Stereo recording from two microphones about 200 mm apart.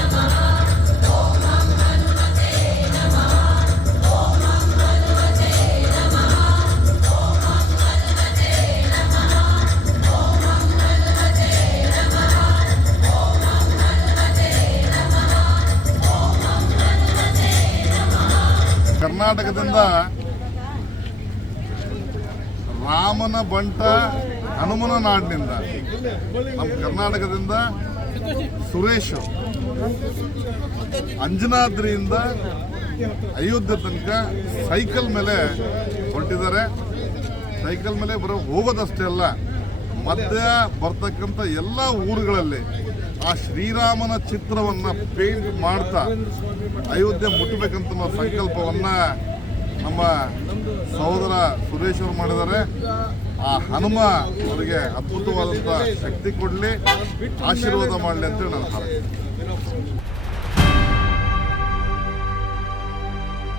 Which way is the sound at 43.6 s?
15° left (ahead or behind).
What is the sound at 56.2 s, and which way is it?
Speech, 15° left (ahead or behind).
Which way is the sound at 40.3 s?
15° left (ahead or behind).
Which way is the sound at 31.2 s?
15° left (ahead or behind).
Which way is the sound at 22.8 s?
15° left (ahead or behind).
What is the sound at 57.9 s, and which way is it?
Speech, 15° left (ahead or behind).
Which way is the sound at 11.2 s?
70° left (ahead or behind).